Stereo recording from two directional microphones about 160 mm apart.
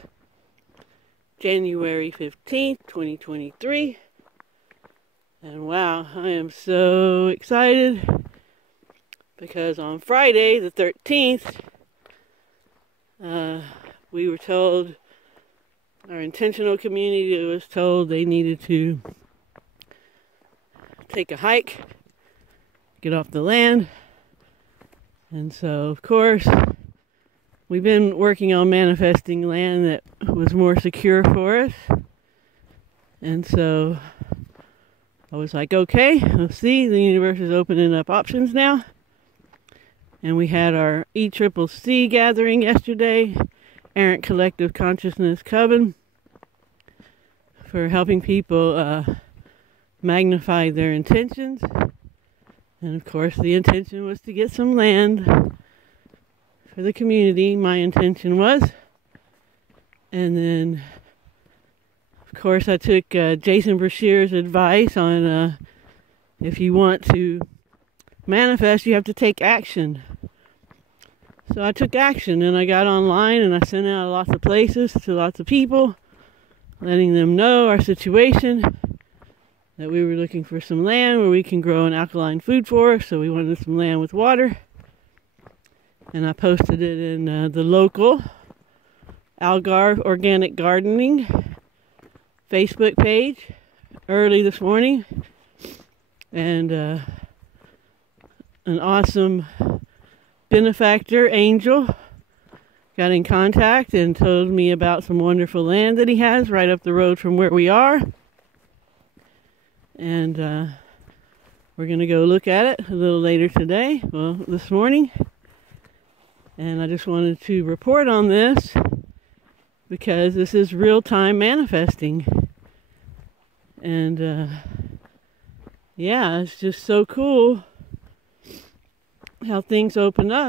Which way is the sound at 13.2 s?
50° right (ahead or behind).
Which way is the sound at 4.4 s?
5° right (ahead or behind).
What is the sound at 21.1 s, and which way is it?
Speech, 55° right (ahead or behind).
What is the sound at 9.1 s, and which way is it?
Speech, 45° right (ahead or behind).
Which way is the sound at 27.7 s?
55° right (ahead or behind).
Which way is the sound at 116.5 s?
45° right (ahead or behind).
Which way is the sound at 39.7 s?
50° right (ahead or behind).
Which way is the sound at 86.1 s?
65° right (ahead or behind).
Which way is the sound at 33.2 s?
65° right (ahead or behind).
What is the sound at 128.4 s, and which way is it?
Cat, 55° right (ahead or behind).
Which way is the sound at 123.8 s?
50° right (ahead or behind).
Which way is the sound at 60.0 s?
55° right (ahead or behind).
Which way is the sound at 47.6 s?
55° right (ahead or behind).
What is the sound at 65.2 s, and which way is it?
Speech, 50° right (ahead or behind).